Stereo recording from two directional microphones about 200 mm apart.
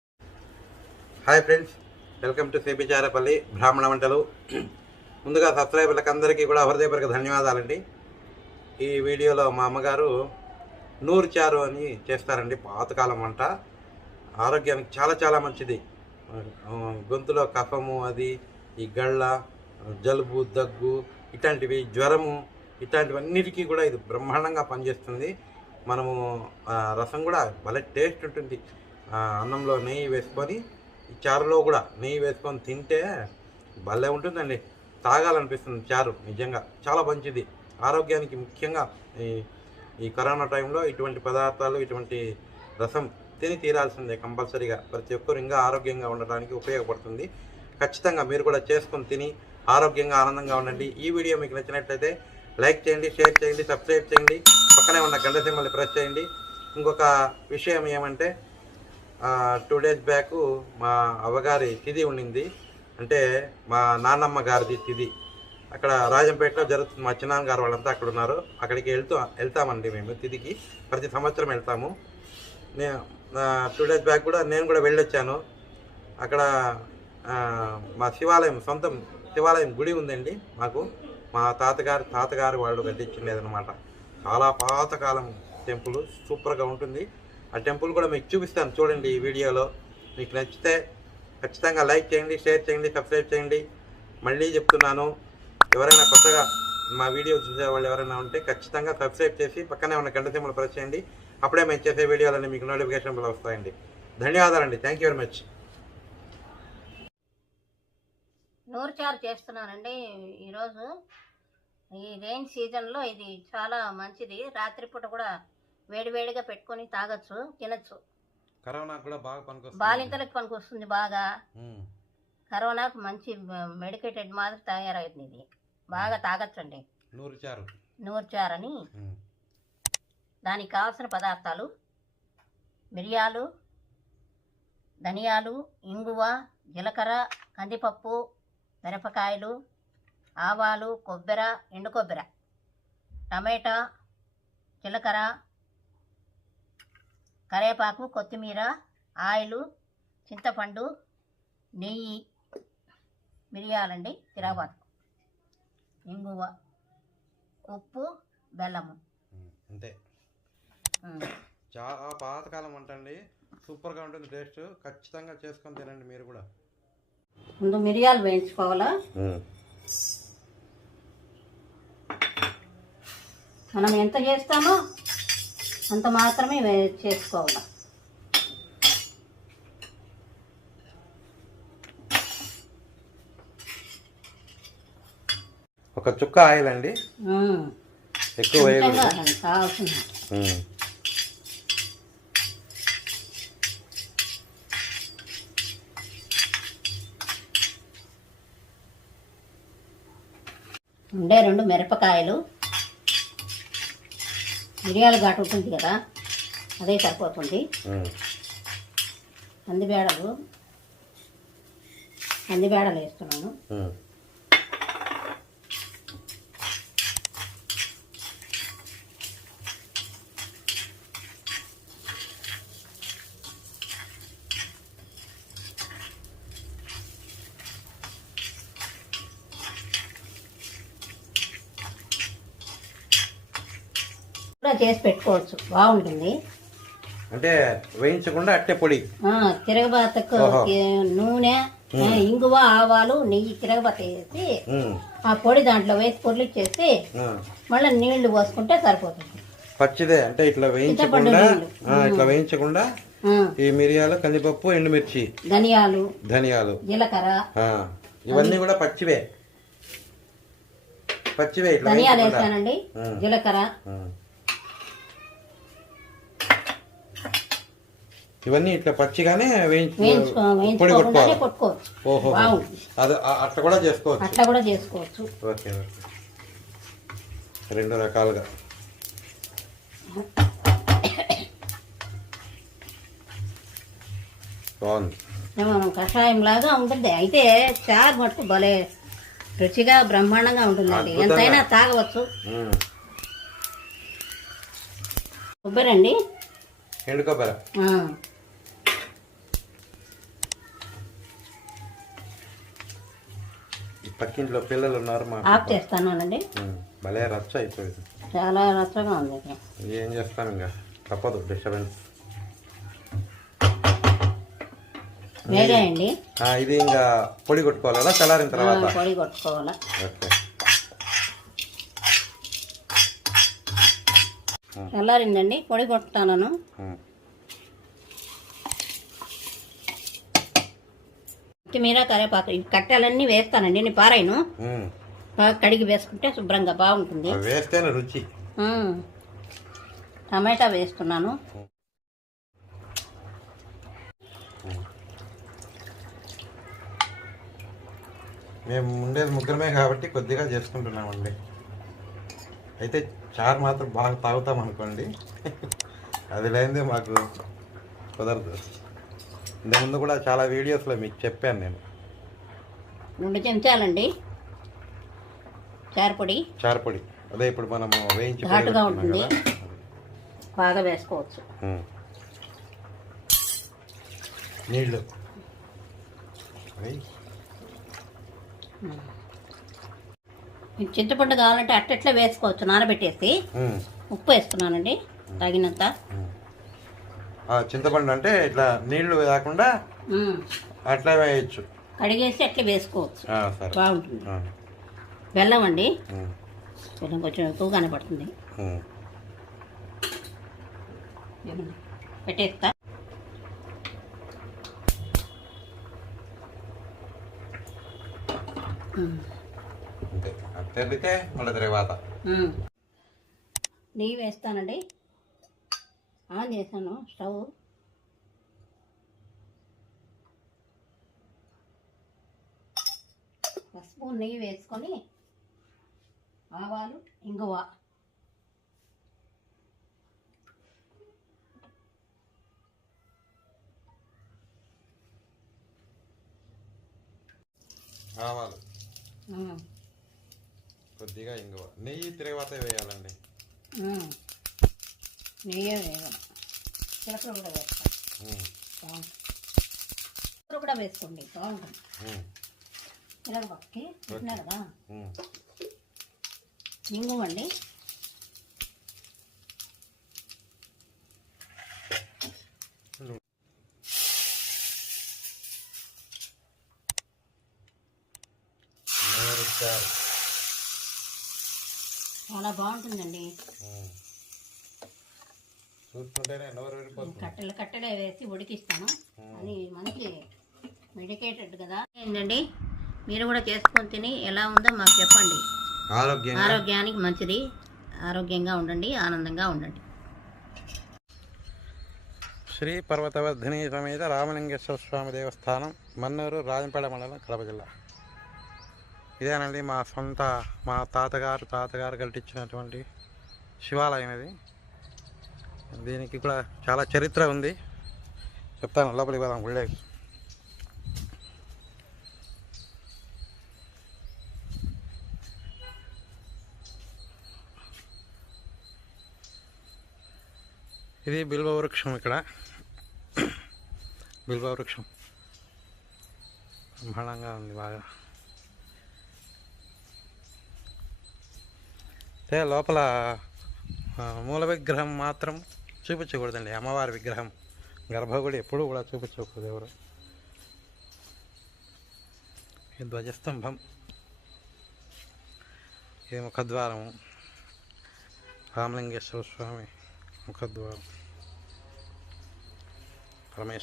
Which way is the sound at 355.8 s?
Centre (ahead or behind).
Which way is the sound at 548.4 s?
15° right (ahead or behind).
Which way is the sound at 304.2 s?
5° left (ahead or behind).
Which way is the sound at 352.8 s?
15° left (ahead or behind).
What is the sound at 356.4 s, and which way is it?
Speech, 10° left (ahead or behind).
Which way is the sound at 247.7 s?
20° left (ahead or behind).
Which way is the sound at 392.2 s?
30° left (ahead or behind).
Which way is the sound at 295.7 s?
30° left (ahead or behind).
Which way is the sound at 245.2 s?
20° left (ahead or behind).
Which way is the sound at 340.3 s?
10° left (ahead or behind).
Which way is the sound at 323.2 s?
15° right (ahead or behind).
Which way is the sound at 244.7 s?
40° left (ahead or behind).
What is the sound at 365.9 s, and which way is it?
A woman's voice, 20° left (ahead or behind).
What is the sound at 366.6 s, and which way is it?
Speech, 10° left (ahead or behind).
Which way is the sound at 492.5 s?
10° right (ahead or behind).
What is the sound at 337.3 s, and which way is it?
A woman's voice, 15° left (ahead or behind).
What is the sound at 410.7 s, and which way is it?
A man's voice, 10° left (ahead or behind).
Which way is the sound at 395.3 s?
35° left (ahead or behind).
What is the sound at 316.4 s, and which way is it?
Cutlery, 10° left (ahead or behind).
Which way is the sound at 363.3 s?
20° left (ahead or behind).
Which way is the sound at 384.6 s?
Centre (ahead or behind).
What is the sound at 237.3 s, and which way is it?
Speech, 10° left (ahead or behind).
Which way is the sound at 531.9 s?
5° right (ahead or behind).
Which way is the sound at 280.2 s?
30° left (ahead or behind).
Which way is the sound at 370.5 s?
15° left (ahead or behind).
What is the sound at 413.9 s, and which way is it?
Speech, 35° left (ahead or behind).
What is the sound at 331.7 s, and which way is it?
A woman's voice, 30° left (ahead or behind).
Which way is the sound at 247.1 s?
40° left (ahead or behind).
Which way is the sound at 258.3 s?
20° left (ahead or behind).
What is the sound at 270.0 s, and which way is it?
Speech, 25° left (ahead or behind).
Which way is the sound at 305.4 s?
25° left (ahead or behind).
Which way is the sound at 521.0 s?
Centre (ahead or behind).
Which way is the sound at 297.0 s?
5° right (ahead or behind).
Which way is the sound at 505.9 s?
10° left (ahead or behind).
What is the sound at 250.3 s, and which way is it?
Speech, 35° left (ahead or behind).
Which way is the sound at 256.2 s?
40° left (ahead or behind).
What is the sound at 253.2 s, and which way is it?
Speech, 25° left (ahead or behind).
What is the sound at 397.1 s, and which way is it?
Speech, 35° left (ahead or behind).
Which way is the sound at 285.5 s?
25° left (ahead or behind).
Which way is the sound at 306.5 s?
10° left (ahead or behind).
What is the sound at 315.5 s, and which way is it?
Speech, 30° left (ahead or behind).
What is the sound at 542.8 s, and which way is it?
Speech, 5° left (ahead or behind).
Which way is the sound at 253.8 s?
40° left (ahead or behind).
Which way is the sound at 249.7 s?
5° left (ahead or behind).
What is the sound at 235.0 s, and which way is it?
Speech, 25° left (ahead or behind).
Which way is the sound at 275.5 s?
15° left (ahead or behind).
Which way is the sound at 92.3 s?
Centre (ahead or behind).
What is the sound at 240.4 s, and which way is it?
Speech, 15° left (ahead or behind).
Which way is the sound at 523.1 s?
Centre (ahead or behind).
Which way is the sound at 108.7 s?
5° right (ahead or behind).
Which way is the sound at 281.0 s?
25° left (ahead or behind).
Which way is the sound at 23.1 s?
Centre (ahead or behind).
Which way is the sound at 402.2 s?
30° left (ahead or behind).